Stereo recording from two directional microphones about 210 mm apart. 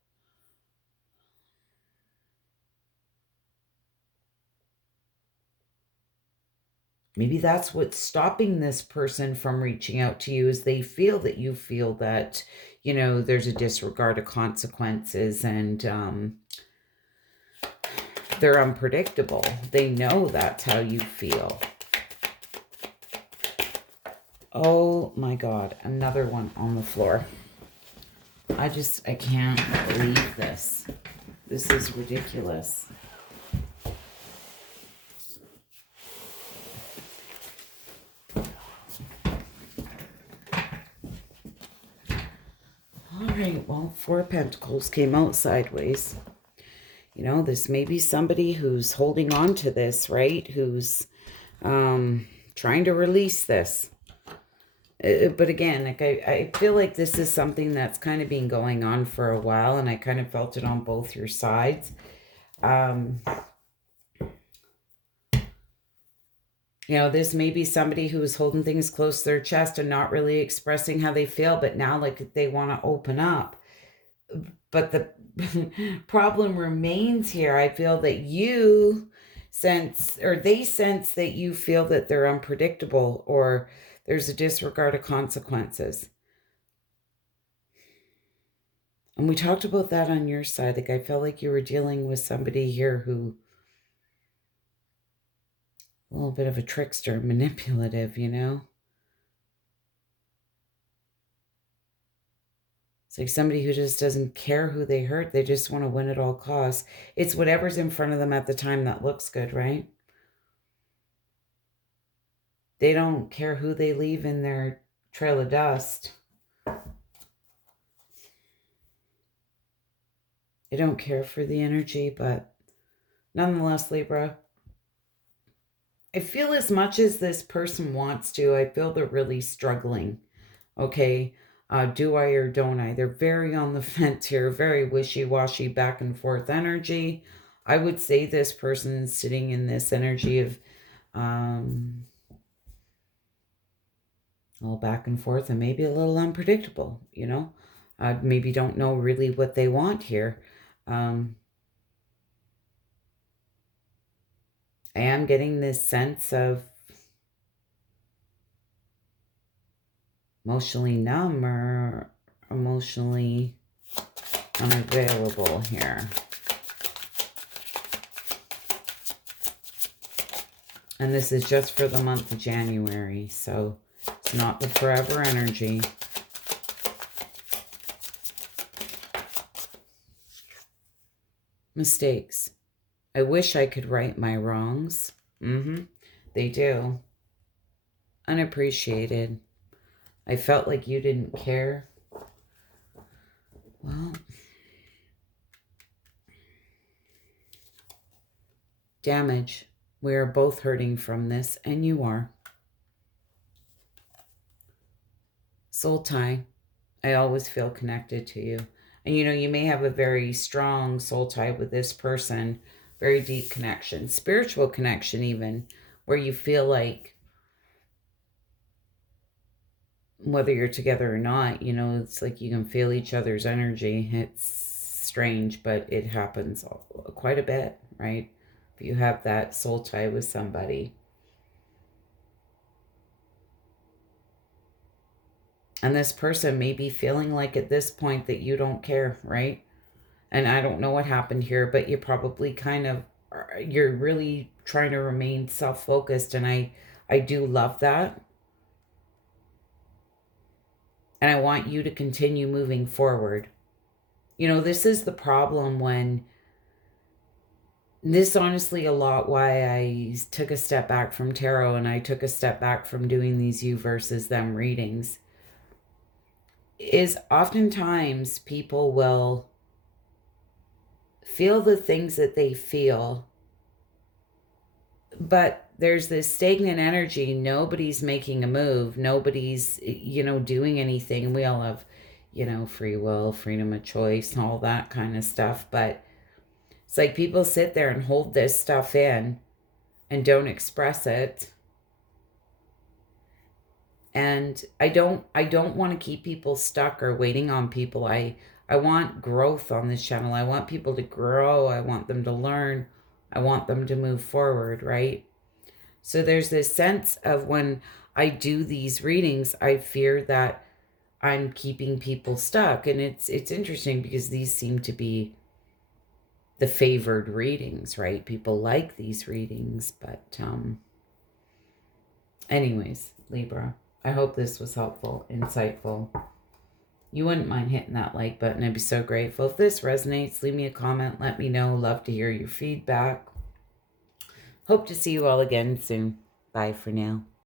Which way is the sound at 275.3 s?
50° left (ahead or behind).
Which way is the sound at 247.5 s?
45° left (ahead or behind).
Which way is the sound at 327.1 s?
50° left (ahead or behind).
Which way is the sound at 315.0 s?
50° left (ahead or behind).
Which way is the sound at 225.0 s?
50° left (ahead or behind).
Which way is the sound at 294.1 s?
45° left (ahead or behind).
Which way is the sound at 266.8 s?
50° left (ahead or behind).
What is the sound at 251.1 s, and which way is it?
Speech, 50° left (ahead or behind).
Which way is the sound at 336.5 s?
15° left (ahead or behind).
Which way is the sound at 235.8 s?
50° left (ahead or behind).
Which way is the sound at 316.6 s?
50° left (ahead or behind).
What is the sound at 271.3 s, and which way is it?
Speech, 50° left (ahead or behind).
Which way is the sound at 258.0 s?
50° left (ahead or behind).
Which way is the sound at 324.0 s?
50° left (ahead or behind).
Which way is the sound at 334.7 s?
50° left (ahead or behind).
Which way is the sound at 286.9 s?
50° left (ahead or behind).